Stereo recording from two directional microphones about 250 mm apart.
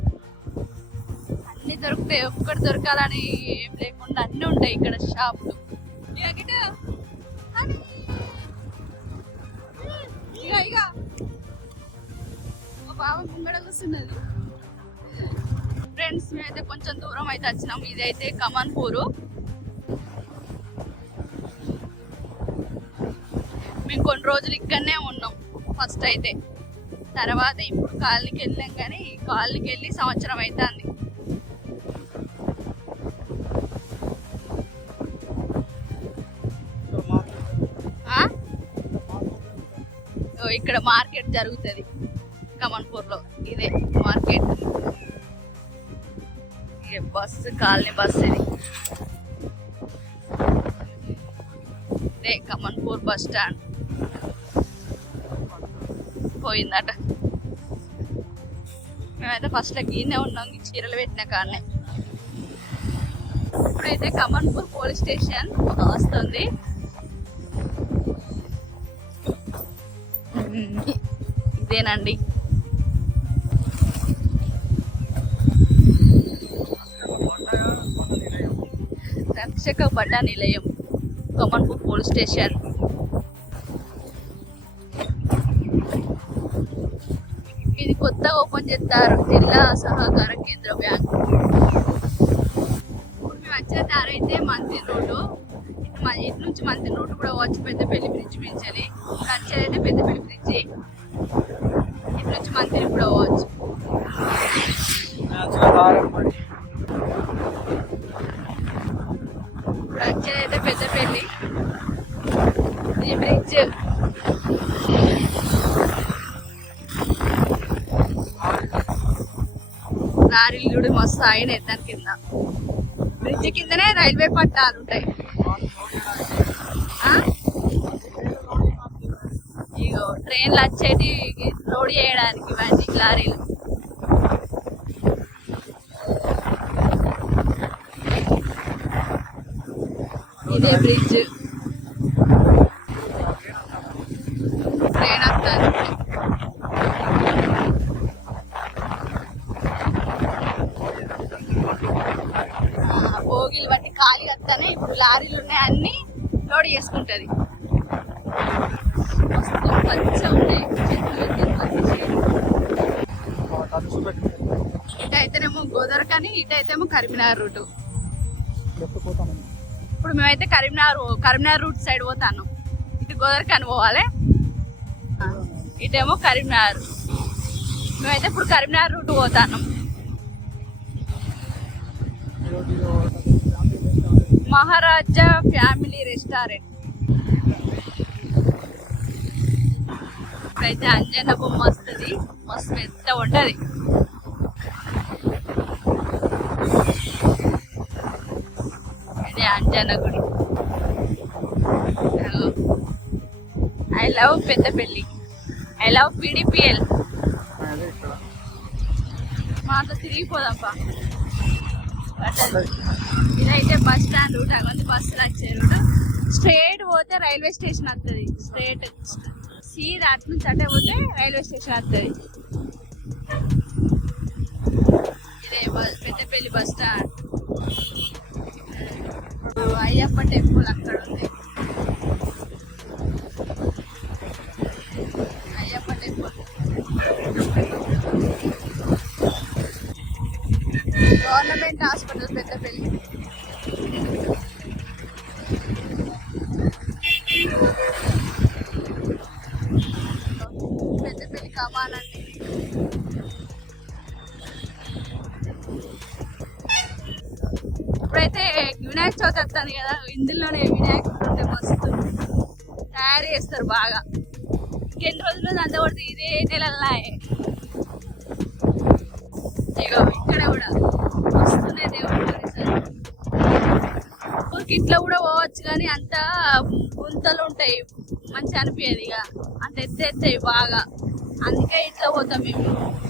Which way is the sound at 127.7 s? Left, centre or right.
Centre.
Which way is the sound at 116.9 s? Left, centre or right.
Centre.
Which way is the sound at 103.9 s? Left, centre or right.
Right.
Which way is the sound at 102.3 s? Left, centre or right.
Centre.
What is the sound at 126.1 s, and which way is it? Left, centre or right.
Vehicle, centre.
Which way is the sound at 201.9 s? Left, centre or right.
Centre.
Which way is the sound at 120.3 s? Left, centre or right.
Centre.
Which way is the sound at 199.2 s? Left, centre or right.
Centre.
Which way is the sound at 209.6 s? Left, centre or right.
Centre.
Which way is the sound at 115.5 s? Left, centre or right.
Centre.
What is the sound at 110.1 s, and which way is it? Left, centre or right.
Speech, centre.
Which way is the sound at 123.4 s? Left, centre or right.
Centre.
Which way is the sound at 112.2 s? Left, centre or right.
Centre.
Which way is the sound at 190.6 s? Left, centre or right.
Centre.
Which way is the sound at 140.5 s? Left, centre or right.
Centre.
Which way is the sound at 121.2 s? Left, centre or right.
Centre.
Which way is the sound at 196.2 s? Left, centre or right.
Centre.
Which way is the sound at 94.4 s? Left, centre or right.
Centre.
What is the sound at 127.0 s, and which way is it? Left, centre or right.
Speech, centre.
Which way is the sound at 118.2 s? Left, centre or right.
Centre.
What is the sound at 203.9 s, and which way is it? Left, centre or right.
Speech, centre.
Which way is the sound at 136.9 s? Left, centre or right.
Centre.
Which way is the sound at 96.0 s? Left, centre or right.
Centre.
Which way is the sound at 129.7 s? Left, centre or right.
Centre.